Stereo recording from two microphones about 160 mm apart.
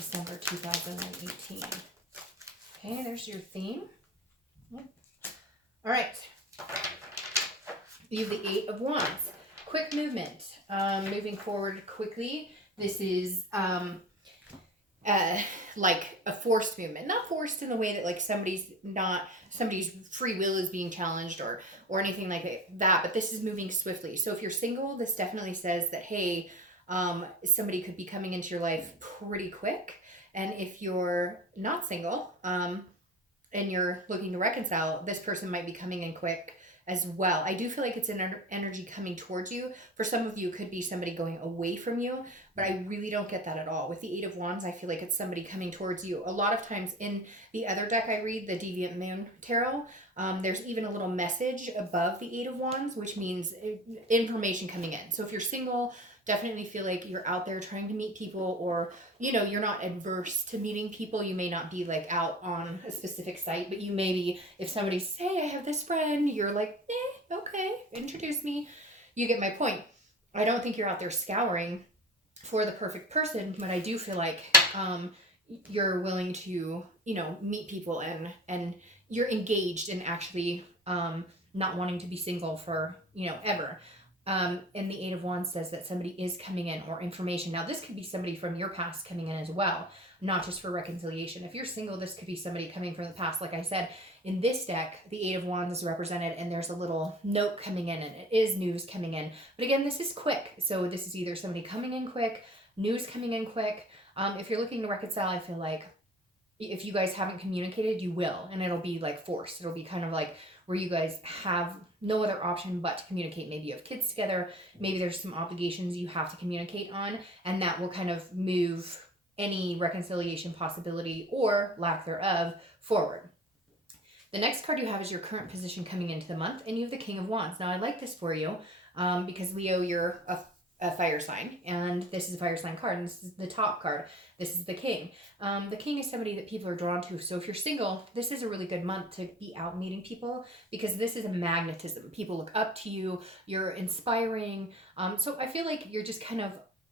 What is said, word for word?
December two thousand eighteen. Okay, there's your theme. Yep. All right. You have the Eight of Wands. Quick movement. Um, moving forward quickly. This is um, uh, like a forced movement. Not forced in the way that like somebody's not, somebody's free will is being challenged or, or anything like that. But this is moving swiftly. So if you're single, this definitely says that, hey, um, somebody could be coming into your life pretty quick. And if you're not single um, and you're looking to reconcile, this person might be coming in quick as well. I do feel like it's an energy coming towards you. For some of you, it could be somebody going away from you, but I really don't get that at all. With the Eight of Wands, I feel like it's somebody coming towards you. A lot of times in the other deck I read, the Deviant Moon Tarot, um, there's even a little message above the Eight of Wands, which means information coming in. So if you're single, definitely feel like you're out there trying to meet people, or, you know, you're not adverse to meeting people. You may not be like out on a specific site, but you may be, if somebody says, hey, I have this friend, you're like, eh, okay, introduce me. You get my point. I don't think you're out there scouring for the perfect person, but I do feel like um, you're willing to, you know, meet people and, and you're engaged in actually um, not wanting to be single for, you know, ever. Um, and the Eight of Wands says that somebody is coming in, or information. Now, this could be somebody from your past coming in as well, not just for reconciliation. If you're single, this could be somebody coming from the past. Like I said, in this deck, the Eight of Wands is represented, and there's a little note coming in, and it is news coming in. But again, this is quick. So this is either somebody coming in quick, news coming in quick. Um, if you're looking to reconcile, I feel like if you guys haven't communicated, you will, and it'll be like forced. It'll be kind of like where you guys have no other option but to communicate. Maybe you have kids together. Maybe there's some obligations you have to communicate on, and that will kind of move any reconciliation possibility or lack thereof forward. The next card you have is your current position coming into the month, and you have the King of Wands. Now, I like this for you um, because, Leo, you're a a fire sign, and this is a fire sign card, and this is the top card. This is the King. Um, the King is somebody that people are drawn to. So if you're single, this is a really good month to be out meeting people, because this is a magnetism. People look up to you. You're inspiring. Um, so I feel like you're just kind of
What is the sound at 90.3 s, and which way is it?
A woman's voice, 35° right (ahead or behind).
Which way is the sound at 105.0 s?
35° right (ahead or behind).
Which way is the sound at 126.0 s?
35° right (ahead or behind).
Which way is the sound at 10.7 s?
35° right (ahead or behind).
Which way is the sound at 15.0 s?
55° right (ahead or behind).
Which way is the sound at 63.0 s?
45° right (ahead or behind).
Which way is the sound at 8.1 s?
40° right (ahead or behind).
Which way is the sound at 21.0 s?
55° right (ahead or behind).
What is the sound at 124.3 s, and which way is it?
Speech, 35° right (ahead or behind).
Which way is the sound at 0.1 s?
15° right (ahead or behind).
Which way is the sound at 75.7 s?
40° right (ahead or behind).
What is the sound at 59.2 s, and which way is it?
Speech, 55° right (ahead or behind).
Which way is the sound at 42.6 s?
55° right (ahead or behind).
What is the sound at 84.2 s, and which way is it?
A woman's voice, 40° right (ahead or behind).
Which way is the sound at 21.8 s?
55° right (ahead or behind).